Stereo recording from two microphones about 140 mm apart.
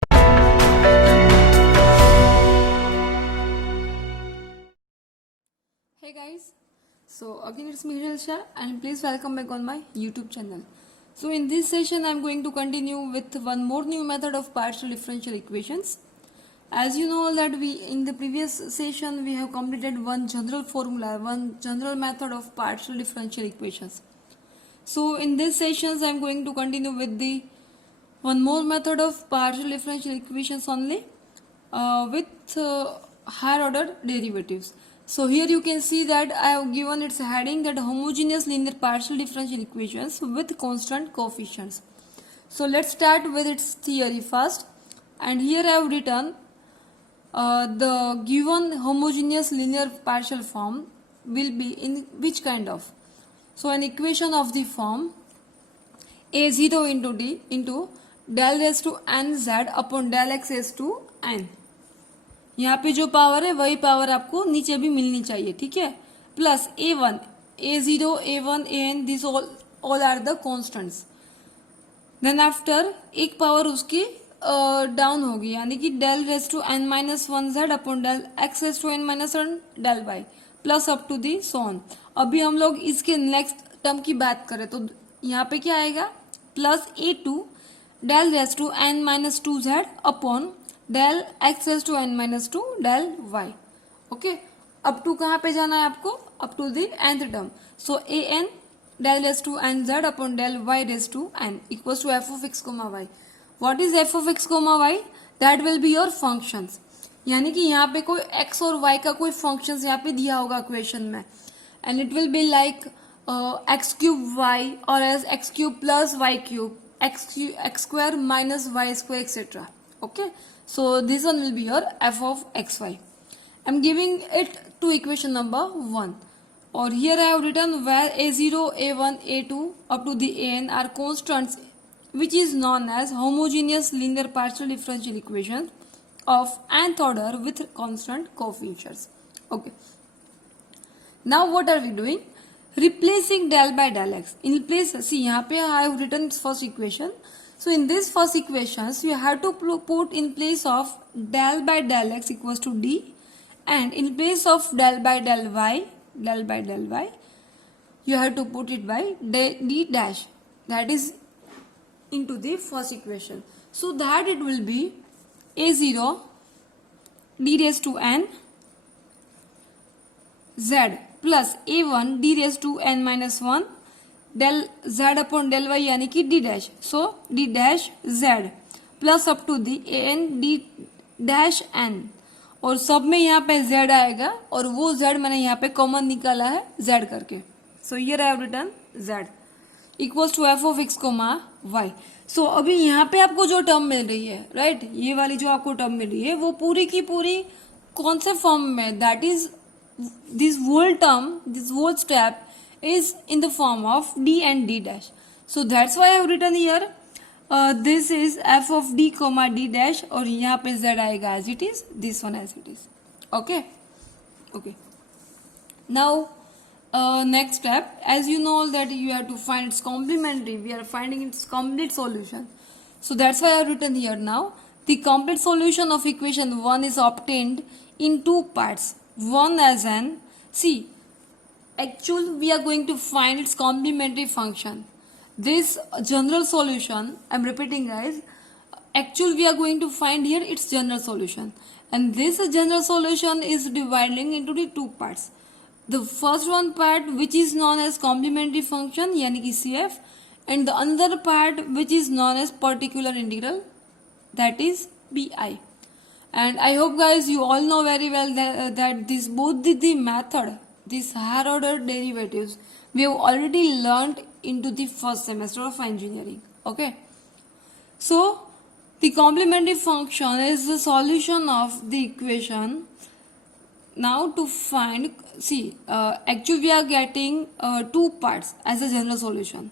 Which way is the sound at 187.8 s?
15° left (ahead or behind).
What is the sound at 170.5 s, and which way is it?
A woman's voice, 35° left (ahead or behind).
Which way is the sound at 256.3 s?
35° left (ahead or behind).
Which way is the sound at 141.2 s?
25° left (ahead or behind).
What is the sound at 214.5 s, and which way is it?
A woman's voice, 50° left (ahead or behind).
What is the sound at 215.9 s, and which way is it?
A woman's voice, 40° left (ahead or behind).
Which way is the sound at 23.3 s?
35° left (ahead or behind).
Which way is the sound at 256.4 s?
35° left (ahead or behind).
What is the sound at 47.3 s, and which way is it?
A woman's voice, 30° left (ahead or behind).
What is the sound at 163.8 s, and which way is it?
A woman's voice, 40° left (ahead or behind).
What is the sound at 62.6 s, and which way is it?
A woman's voice, 45° left (ahead or behind).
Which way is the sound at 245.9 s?
35° left (ahead or behind).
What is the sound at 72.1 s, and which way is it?
A woman's voice, 40° left (ahead or behind).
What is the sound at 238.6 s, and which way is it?
A woman's voice, 40° left (ahead or behind).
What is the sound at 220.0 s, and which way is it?
A woman's voice, 20° left (ahead or behind).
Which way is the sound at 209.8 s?
50° left (ahead or behind).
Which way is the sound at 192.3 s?
60° left (ahead or behind).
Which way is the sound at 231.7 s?
25° left (ahead or behind).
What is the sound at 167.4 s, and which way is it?
A woman's voice, 40° left (ahead or behind).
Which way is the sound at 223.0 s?
45° left (ahead or behind).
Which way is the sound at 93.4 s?
35° left (ahead or behind).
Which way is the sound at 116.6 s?
20° left (ahead or behind).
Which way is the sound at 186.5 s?
35° left (ahead or behind).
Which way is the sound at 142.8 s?
40° left (ahead or behind).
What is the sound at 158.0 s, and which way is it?
A woman's voice, 30° left (ahead or behind).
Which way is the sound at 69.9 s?
25° left (ahead or behind).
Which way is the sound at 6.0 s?
35° left (ahead or behind).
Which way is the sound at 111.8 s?
35° left (ahead or behind).